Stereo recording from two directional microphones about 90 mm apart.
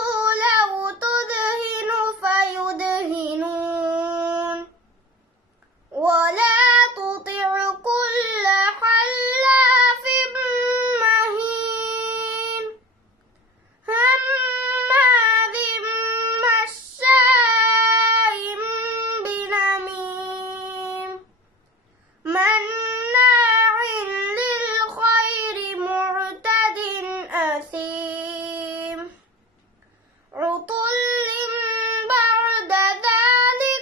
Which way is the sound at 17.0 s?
20° right (ahead or behind).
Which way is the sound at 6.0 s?
20° right (ahead or behind).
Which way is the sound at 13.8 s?
20° right (ahead or behind).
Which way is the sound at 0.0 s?
20° right (ahead or behind).